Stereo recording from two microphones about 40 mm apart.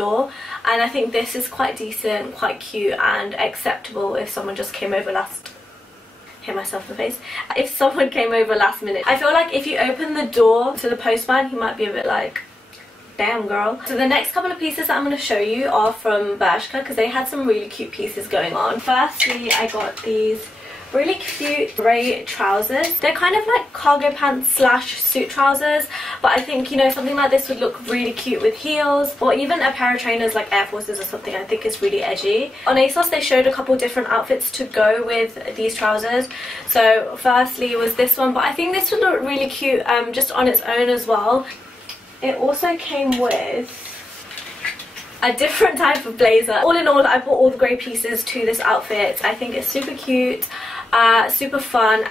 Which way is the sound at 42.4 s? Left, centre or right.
Right.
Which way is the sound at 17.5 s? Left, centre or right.
Centre.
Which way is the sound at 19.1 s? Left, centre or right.
Right.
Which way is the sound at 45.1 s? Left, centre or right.
Centre.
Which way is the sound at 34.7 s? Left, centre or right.
Centre.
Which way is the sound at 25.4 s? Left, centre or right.
Centre.